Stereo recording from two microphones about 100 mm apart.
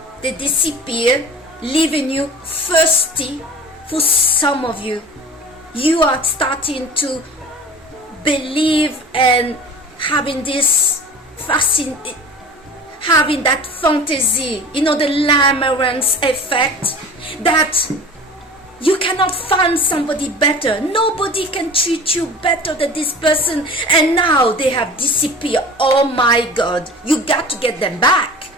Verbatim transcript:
they disappear, leaving you thirsty. For some of you, you are starting to believe and having this fascin having that fantasy, you know, the Lamarance effect, that you cannot find somebody better. Nobody can treat you better than this person, and now they have disappeared. Oh my God, you got to get them back.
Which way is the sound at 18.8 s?
65° left (ahead or behind).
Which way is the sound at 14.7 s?
65° left (ahead or behind).